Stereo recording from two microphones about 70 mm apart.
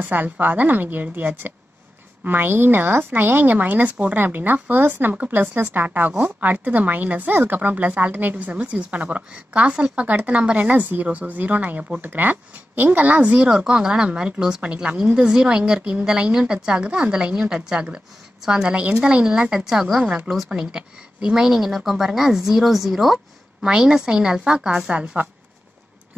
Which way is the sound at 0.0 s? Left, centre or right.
Right.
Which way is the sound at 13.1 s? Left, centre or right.
Centre.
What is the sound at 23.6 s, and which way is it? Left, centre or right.
A woman's voice, centre.